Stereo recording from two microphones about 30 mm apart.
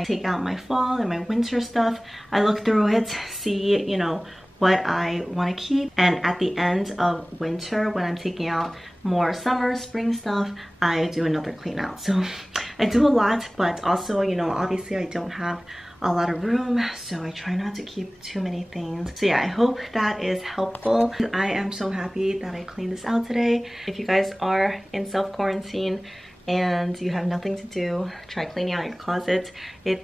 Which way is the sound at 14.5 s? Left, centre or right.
Centre.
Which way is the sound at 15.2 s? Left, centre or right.
Centre.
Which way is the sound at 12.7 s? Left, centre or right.
Centre.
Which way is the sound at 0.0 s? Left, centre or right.
Centre.